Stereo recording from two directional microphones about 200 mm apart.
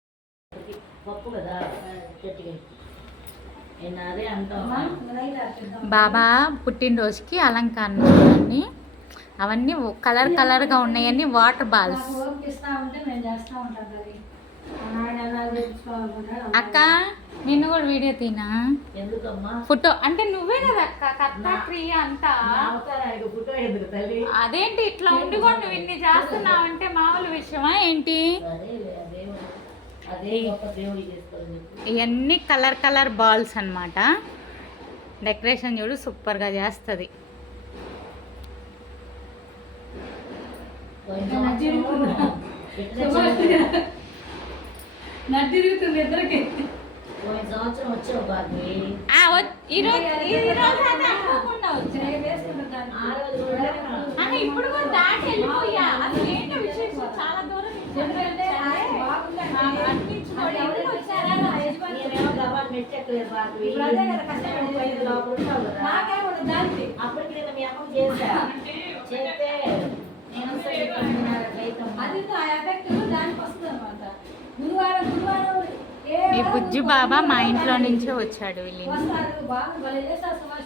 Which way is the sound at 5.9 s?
15° left (ahead or behind).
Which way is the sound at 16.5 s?
15° left (ahead or behind).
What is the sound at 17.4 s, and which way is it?
A woman's voice, 30° left (ahead or behind).